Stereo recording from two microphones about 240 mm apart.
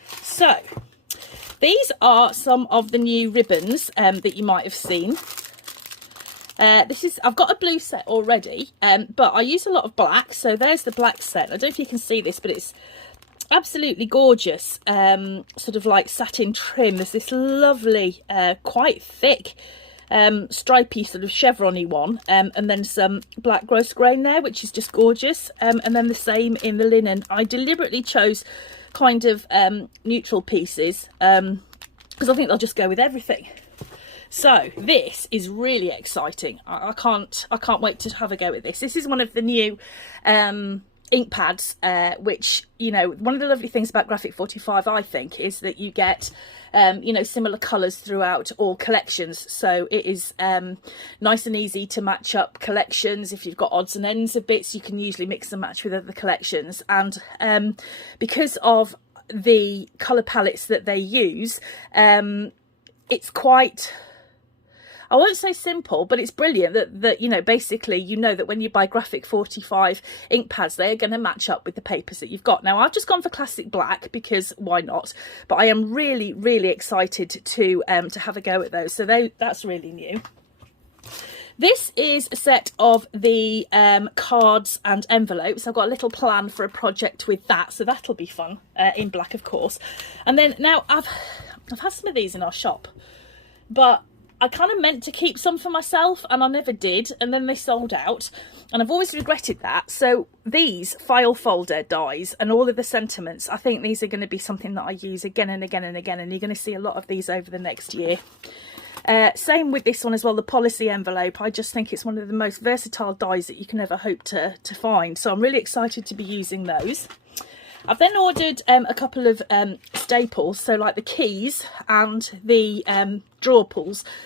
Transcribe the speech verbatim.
So these are some of the new ribbons um, that you might have seen. Uh, this is, I've got a blue set already, um, but I use a lot of black. So there's the black set. I don't know if you can see this, but it's absolutely gorgeous, um, sort of like satin trim. There's this lovely, uh, quite thick, um, stripy sort of chevron-y one, um, and then some black gross grain there, which is just gorgeous. Um, and then the same in the linen. I deliberately chose kind of um, neutral pieces um, because I think they'll just go with everything. So this is really exciting. I, I can't I can't wait to have a go at this. This is one of the new um, ink pads, uh, which, you know, one of the lovely things about Graphic forty-five, I think, is that you get, um, you know, similar colours throughout all collections. So it is um, nice and easy to match up collections. If you've got odds and ends of bits, you can usually mix and match with other collections. And um, because of the colour palettes that they use, um, it's quite... I won't say simple, but it's brilliant that, that, you know, basically, you know that when you buy Graphic forty-five ink pads, they are going to match up with the papers that you've got. Now, I've just gone for classic black because why not? But I am really, really excited to um, to have a go at those. So they, that's really new. This is a set of the um, cards and envelopes. I've got a little plan for a project with that, so that'll be fun, uh, in black, of course. And then now I've I've had some of these in our shop, but I kind of meant to keep some for myself and I never did, and then they sold out and I've always regretted that. So these file folder dies and all of the sentiments, I think these are going to be something that I use again and again and again, and you're going to see a lot of these over the next year. Uh, same with this one as well, the policy envelope. I just think it's one of the most versatile dies that you can ever hope to, to find, so I'm really excited to be using those. I've then ordered um, a couple of um, staples, so like the keys and the um, drawer pulls.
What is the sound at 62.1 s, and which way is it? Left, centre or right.
Speech, centre.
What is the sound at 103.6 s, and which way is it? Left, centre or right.
Speech, centre.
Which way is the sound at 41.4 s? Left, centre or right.
Centre.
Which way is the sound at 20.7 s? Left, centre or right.
Left.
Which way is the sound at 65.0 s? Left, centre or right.
Centre.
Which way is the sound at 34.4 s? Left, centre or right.
Left.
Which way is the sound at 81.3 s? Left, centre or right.
Left.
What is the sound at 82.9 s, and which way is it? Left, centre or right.
Speech, centre.